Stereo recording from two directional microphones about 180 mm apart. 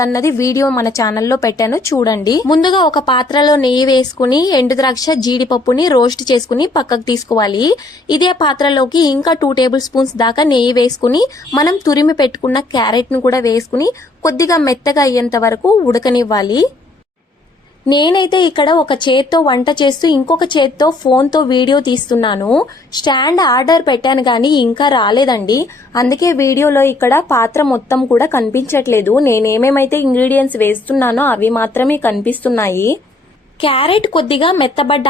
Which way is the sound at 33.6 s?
30° left (ahead or behind).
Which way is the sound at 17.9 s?
25° left (ahead or behind).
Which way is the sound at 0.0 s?
15° left (ahead or behind).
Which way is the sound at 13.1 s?
15° left (ahead or behind).